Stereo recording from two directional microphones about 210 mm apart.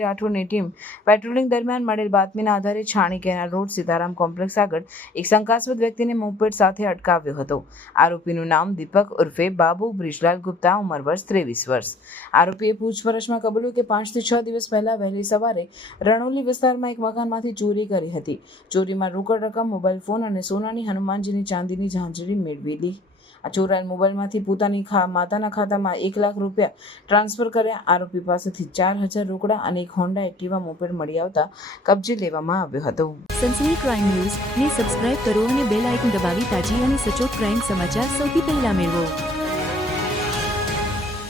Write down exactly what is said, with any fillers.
રાઠોડની team patrolling દરમિયાન મળેલ બાતમીના આધારે છાણી કેનાલ રોડ સીતારામ કોમ્પ્લેક્સ આગળ એક શંકાસ્પદ વ્યક્તિને મોપેડ સાથે અટકાવ્યો હતો. આરોપીનું નામ દીપક ઉર્ફે બાબુ બ્રિજરાજ ગુપ્તા, ઉંમર વર્ષ ત્રેવીસ વર્ષ. આરોપીએ પૂછપરછમાં કબૂલ્યું કે પાંચથી છ દિવસ પહેલા વહેલી સવારે રણોલી વિસ્તારમાં એક મકાનમાંથી ચોરી કરી હતી. ચોરીમાં રોકડ રકમ, મોબાઈલ ફોન અને સોનાની, હનુમાનજીની ચાંદીની ઝાંઝરી મેળવેલી. આ ચોરાયેલ મોબાઈલમાંથી પોતાની માતાના ખાતામાં એક લાખ રૂપિયા ટ્રાન્સફર કર્યા. આરોપી પાસેથી ચાર હજાર રોકડા અને એક હોન્ડા એક્ટિવા મોપેડ મળી આવતા કબજે લેવામાં આવ્યો હતો. સનસની ક્રાઇમ ન્યૂઝ ને સબસ્ક્રાઇબ કરો અને બેલ આઇકન દબાવી તાજી અને સચોટ ક્રાઇમ સમાચાર સૌથી પહેલા મેળવો.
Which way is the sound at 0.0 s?
5° left (ahead or behind).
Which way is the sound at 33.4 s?
Centre (ahead or behind).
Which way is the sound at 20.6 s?
20° left (ahead or behind).